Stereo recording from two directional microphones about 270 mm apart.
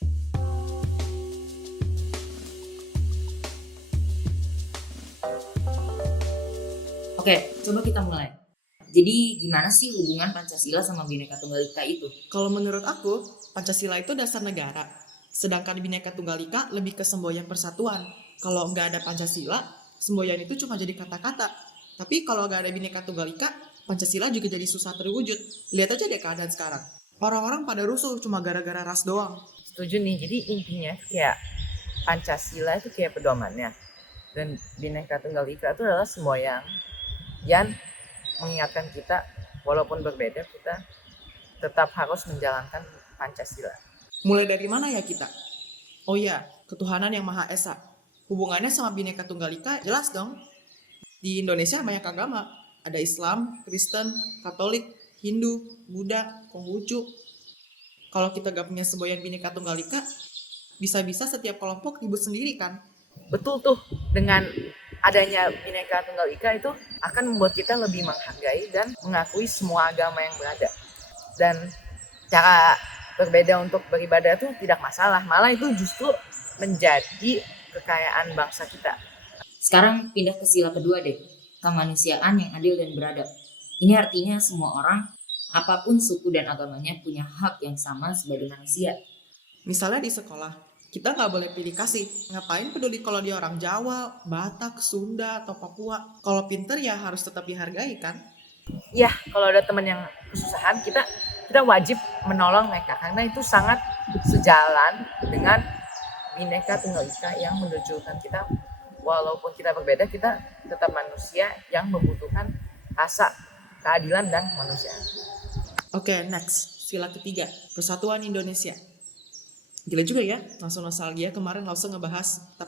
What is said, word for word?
Oke, coba kita mulai. Jadi gimana sih hubungan Pancasila sama Bhinneka Tunggal Ika itu? Kalau menurut aku, Pancasila itu dasar negara. Sedangkan Bhinneka Tunggal Ika lebih ke semboyan persatuan. Kalau nggak ada Pancasila, semboyan itu cuma jadi kata-kata. Tapi kalau nggak ada Bhinneka Tunggal Ika, Pancasila juga jadi susah terwujud. Lihat aja deh keadaan sekarang. Orang-orang pada rusuh cuma gara-gara ras doang. Setuju nih, jadi intinya kayak Pancasila itu kayak pedomannya. Dan Bhinneka Tunggal Ika itu adalah semboyan yang mengingatkan kita, walaupun berbeda, kita tetap harus menjalankan Pancasila. Mulai dari mana ya kita? Oh ya, ketuhanan yang Maha Esa. Hubungannya sama Bhinneka Tunggal Ika jelas dong. Di Indonesia banyak agama. Ada Islam, Kristen, Katolik, Hindu, Buddha, Konghucu. Kalau kita gak punya semboyan Bhinneka Tunggal Ika, bisa-bisa setiap kelompok ribut sendiri kan? Betul tuh, dengan adanya Bhinneka Tunggal Ika itu akan membuat kita lebih menghargai dan mengakui semua agama yang berada. Dan cara berbeda untuk beribadah itu tidak masalah, malah itu justru menjadi kekayaan bangsa kita. Sekarang pindah ke sila kedua deh, kemanusiaan yang adil dan beradab. Ini artinya semua orang, apapun suku dan agamanya, punya hak yang sama sebagai manusia. Misalnya di sekolah, kita nggak boleh pilih kasih. Ngapain peduli kalau dia orang Jawa, Batak, Sunda, atau Papua? Kalau pinter ya harus tetap dihargai kan? Ya, kalau ada teman yang kesusahan, kita kita wajib menolong mereka. Karena itu sangat sejalan dengan Bhinneka Tunggal Ika yang menunjukkan kita, walaupun kita berbeda, kita tetap manusia yang membutuhkan rasa keadilan dan kemanusiaan. Oke, okay, next. Sila ketiga, Persatuan Indonesia. Gila juga ya, langsung nostalgia kemarin langsung ngebahas.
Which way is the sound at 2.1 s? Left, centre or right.
Centre.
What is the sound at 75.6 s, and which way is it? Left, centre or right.
A man's voice, centre.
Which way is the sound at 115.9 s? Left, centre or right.
Centre.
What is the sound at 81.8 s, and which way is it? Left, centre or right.
Speech, left.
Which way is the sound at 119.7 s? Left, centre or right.
Centre.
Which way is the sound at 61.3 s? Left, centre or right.
Centre.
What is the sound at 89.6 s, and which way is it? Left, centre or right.
A woman's voice, centre.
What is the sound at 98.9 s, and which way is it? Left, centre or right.
A woman's voice, centre.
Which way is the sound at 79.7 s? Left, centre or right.
Left.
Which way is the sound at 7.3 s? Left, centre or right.
Left.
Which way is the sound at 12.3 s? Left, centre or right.
Centre.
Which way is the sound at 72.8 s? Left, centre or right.
Centre.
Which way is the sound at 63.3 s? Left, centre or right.
Centre.